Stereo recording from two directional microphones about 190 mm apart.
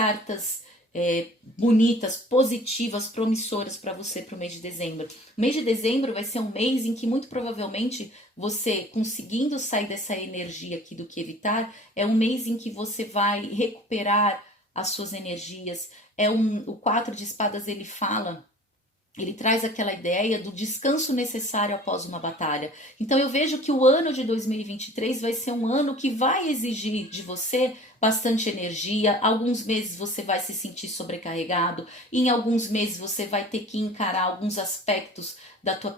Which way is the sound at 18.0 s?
40° left (ahead or behind).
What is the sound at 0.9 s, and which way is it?
Speech, 45° left (ahead or behind).